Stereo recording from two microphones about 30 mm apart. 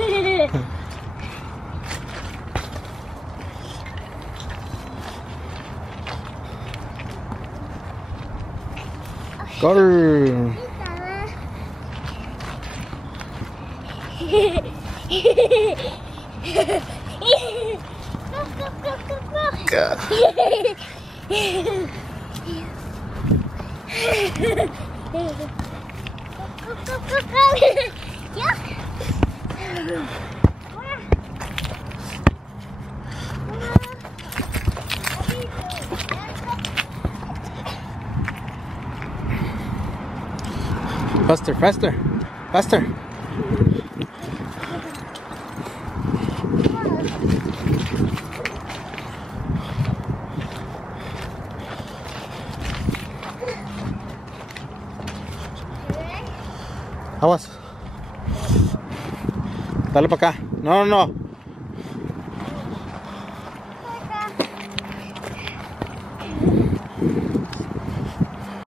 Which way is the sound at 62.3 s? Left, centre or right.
Centre.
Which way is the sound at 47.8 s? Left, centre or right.
Right.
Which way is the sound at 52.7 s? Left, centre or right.
Centre.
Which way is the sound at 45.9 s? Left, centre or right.
Centre.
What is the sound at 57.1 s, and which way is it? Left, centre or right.
Speech, centre.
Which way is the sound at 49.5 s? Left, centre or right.
Centre.